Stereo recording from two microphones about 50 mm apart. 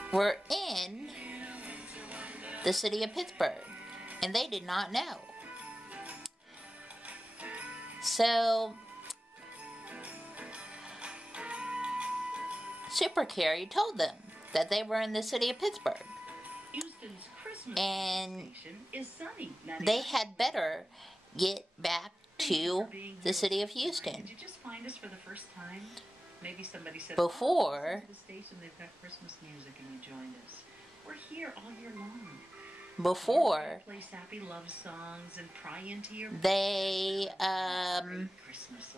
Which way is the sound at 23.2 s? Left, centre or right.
Centre.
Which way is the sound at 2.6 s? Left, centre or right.
Centre.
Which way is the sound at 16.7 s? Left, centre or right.
Right.